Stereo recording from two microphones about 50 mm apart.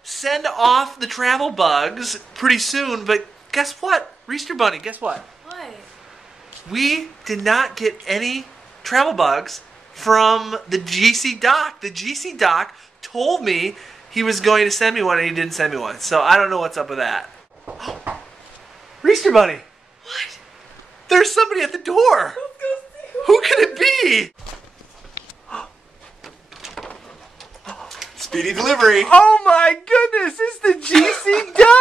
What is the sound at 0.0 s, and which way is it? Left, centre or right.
Speech, centre.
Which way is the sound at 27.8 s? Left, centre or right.
Centre.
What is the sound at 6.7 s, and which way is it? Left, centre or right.
Speech, centre.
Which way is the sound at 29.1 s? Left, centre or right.
Left.